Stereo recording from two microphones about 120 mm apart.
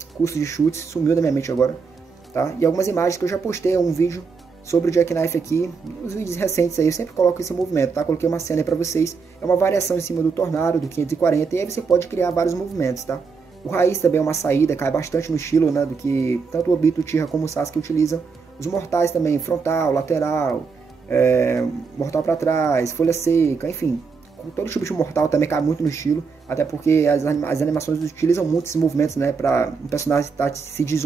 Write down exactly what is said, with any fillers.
curso de chutes, sumiu da minha mente agora, tá? E algumas imagens que eu já postei um vídeo sobre o jackknife aqui, os vídeos recentes aí, eu sempre coloco esse movimento, tá? Coloquei uma cena aí pra vocês, é uma variação em cima do Tornado, do quinhentos e quarenta, e aí você pode criar vários movimentos, tá? O Raiz também é uma saída, cai bastante no estilo, né, do que tanto o Obito, o Uchiha como o Sasuke utilizam. Os mortais também, frontal, lateral, é, mortal pra trás, folha seca, enfim. Todo tipo de mortal também cai muito no estilo, até porque as, as animações utilizam muito esses movimentos, né, pra um personagem estar se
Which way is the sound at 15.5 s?
25° left (ahead or behind).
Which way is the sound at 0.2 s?
25° left (ahead or behind).